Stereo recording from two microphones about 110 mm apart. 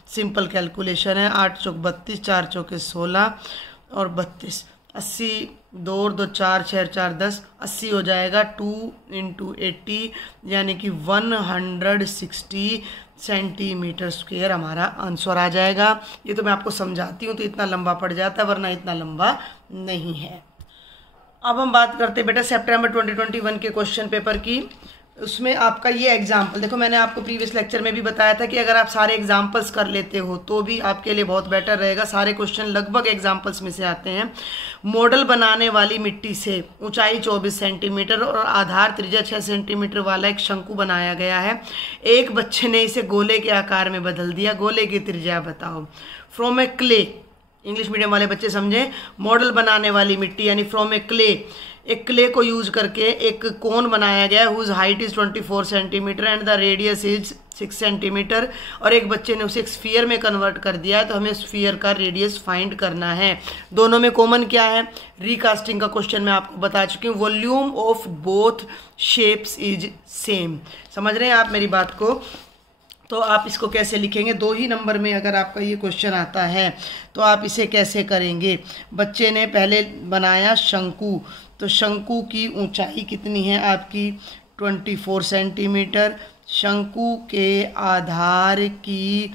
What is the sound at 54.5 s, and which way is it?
Speech, 10° right (ahead or behind).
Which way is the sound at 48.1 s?
20° right (ahead or behind).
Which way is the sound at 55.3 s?
15° right (ahead or behind).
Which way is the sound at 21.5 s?
25° right (ahead or behind).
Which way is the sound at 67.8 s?
40° right (ahead or behind).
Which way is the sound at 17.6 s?
30° right (ahead or behind).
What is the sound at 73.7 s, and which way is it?
Speech, 25° right (ahead or behind).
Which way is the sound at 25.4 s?
30° right (ahead or behind).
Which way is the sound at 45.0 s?
10° right (ahead or behind).